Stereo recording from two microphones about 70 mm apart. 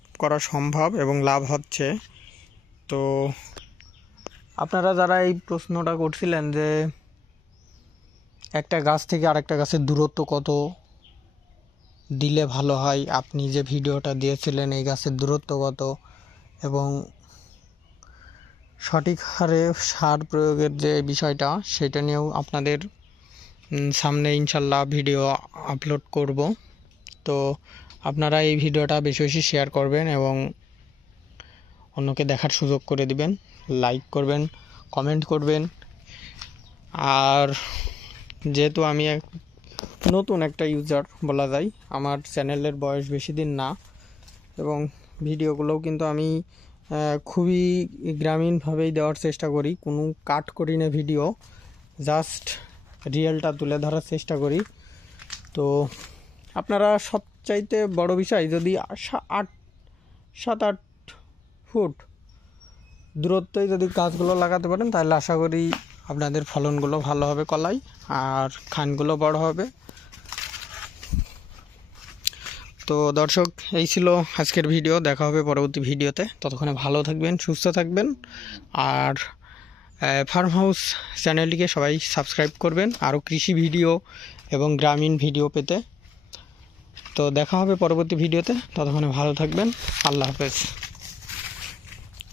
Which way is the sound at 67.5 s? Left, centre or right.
Centre.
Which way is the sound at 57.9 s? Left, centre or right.
Left.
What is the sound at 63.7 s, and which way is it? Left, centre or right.
Speech, left.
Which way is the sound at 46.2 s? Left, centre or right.
Centre.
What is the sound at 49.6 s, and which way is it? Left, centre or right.
Speech, left.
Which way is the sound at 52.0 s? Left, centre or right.
Left.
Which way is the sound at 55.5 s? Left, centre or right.
Left.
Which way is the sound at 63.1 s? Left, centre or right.
Left.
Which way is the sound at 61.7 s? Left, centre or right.
Left.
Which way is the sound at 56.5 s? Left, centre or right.
Centre.